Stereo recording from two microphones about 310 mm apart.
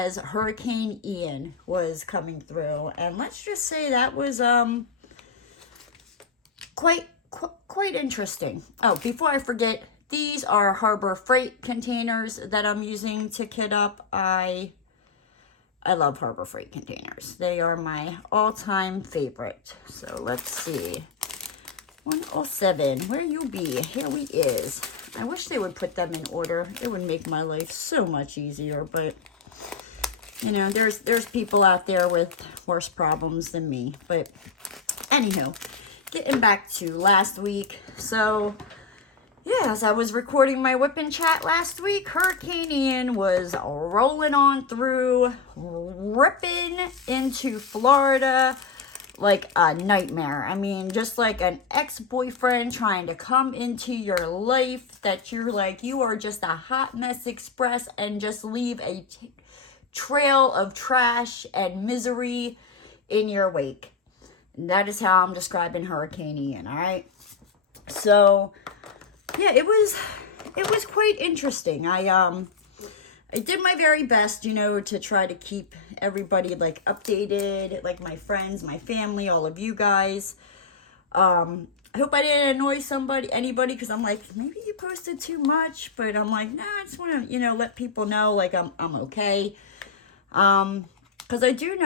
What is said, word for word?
as Hurricane Ian was coming through. And let's just say that was um quite, qu quite interesting. Oh, before I forget, these are Harbor Freight containers that I'm using to kit up. I, I love Harbor Freight containers. They are my all-time favorite. So let's see. one oh seven, where you be? Here we is. I wish they would put them in order. It would make my life so much easier, but you know, there's there's people out there with worse problems than me. But anywho, getting back to last week. So yeah, as I was recording my whip and chat last week, Hurricane Ian was rolling on through, ripping into Florida like a nightmare. I mean, just like an ex-boyfriend trying to come into your life that you're like, you are just a hot mess express and just leave a t trail of trash and misery in your wake. And that is how I'm describing Hurricane Ian, all right? So, yeah, it was, it was quite interesting. I, um... I did my very best, you know, to try to keep everybody, like, updated, like my friends, my family, all of you guys. Um, I hope I didn't annoy somebody, anybody, because I'm like, maybe you posted too much, but I'm like, nah, I just want to, you know, let people know, like, I'm, I'm okay. Um, because I do know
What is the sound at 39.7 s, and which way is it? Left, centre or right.
Speech, centre.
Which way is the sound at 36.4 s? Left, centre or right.
Centre.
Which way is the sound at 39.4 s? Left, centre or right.
Centre.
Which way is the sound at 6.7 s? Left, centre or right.
Centre.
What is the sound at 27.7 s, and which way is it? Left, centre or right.
Speech, left.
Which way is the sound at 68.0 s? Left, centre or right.
Left.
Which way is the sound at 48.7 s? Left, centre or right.
Centre.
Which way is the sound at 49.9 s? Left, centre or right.
Centre.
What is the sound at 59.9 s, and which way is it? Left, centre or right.
Speech, centre.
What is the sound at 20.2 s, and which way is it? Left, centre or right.
Crumpling, centre.